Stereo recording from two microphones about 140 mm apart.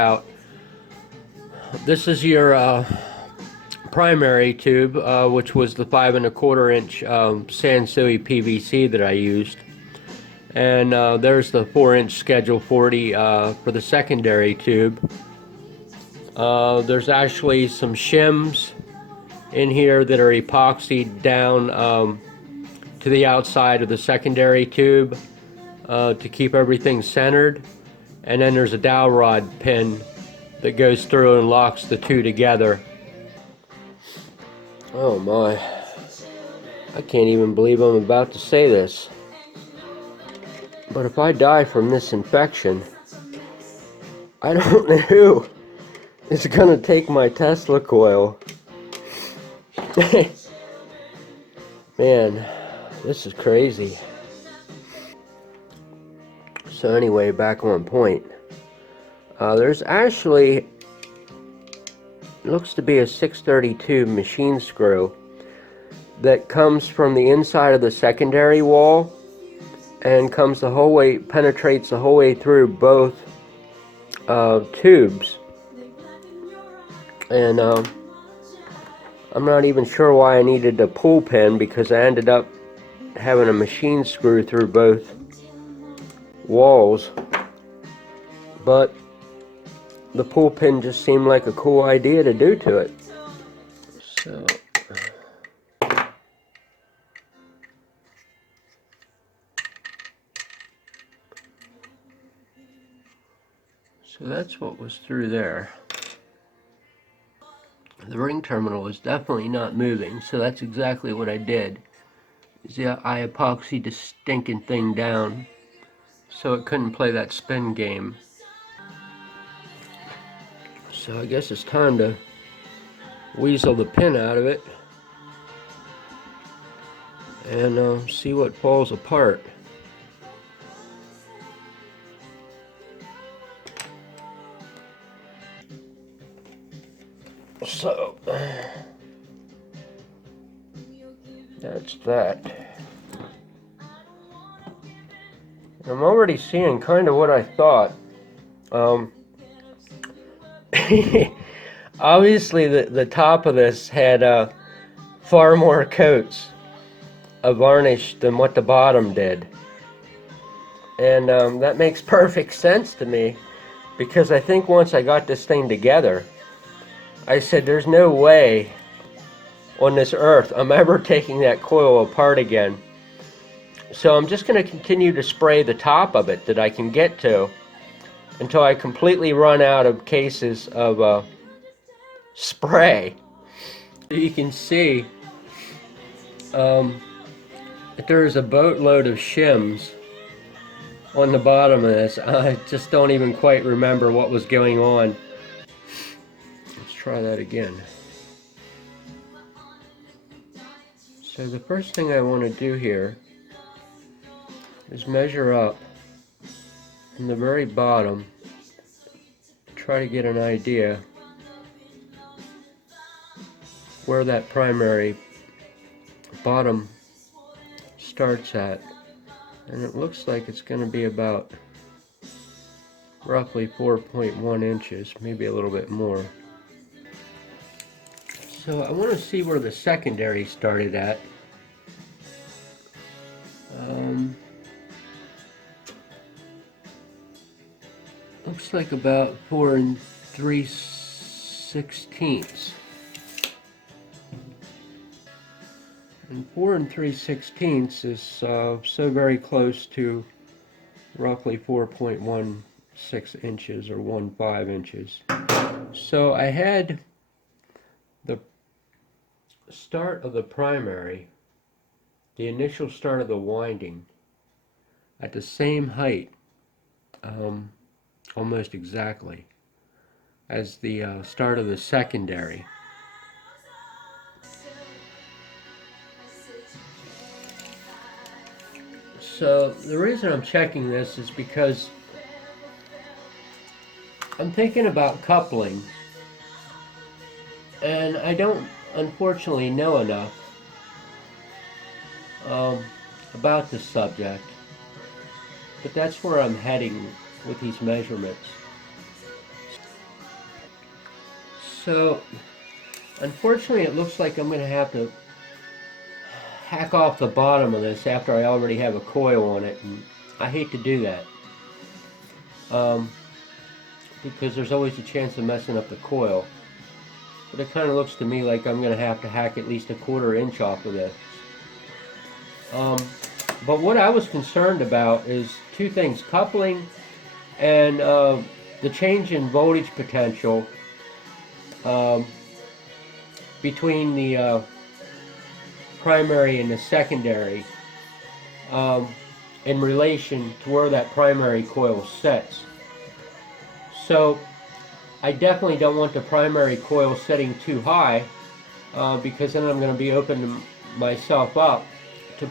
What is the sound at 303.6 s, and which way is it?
Speech, 75° left (ahead or behind).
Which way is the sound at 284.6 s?
65° left (ahead or behind).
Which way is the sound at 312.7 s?
60° left (ahead or behind).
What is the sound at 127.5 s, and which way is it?
Speech, 70° left (ahead or behind).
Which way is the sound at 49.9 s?
35° left (ahead or behind).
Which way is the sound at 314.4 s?
60° left (ahead or behind).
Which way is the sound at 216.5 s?
90° left.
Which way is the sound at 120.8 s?
90° left.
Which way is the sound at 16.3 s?
40° left (ahead or behind).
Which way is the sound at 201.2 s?
90° left.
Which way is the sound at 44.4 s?
20° left (ahead or behind).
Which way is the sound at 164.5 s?
10° left (ahead or behind).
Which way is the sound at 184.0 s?
65° left (ahead or behind).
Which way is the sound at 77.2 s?
30° left (ahead or behind).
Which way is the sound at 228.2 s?
90° left.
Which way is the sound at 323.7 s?
65° left (ahead or behind).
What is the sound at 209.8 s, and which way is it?
Speech, 90° left.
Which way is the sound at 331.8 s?
65° left (ahead or behind).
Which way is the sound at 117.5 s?
10° right (ahead or behind).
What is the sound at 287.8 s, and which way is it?
Speech, 65° left (ahead or behind).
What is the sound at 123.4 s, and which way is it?
Speech, 65° left (ahead or behind).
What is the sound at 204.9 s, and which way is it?
Speech, 90° left.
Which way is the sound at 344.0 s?
60° left (ahead or behind).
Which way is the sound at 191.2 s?
90° left.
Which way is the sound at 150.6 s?
10° left (ahead or behind).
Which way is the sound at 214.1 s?
90° left.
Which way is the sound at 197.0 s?
90° left.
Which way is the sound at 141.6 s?
10° left (ahead or behind).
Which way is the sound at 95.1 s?
30° right (ahead or behind).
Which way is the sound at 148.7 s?
15° left (ahead or behind).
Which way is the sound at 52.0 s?
30° left (ahead or behind).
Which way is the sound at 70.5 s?
15° left (ahead or behind).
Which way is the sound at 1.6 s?
65° left (ahead or behind).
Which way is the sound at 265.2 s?
90° left.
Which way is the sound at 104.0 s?
20° right (ahead or behind).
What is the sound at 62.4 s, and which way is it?
Speech, 10° left (ahead or behind).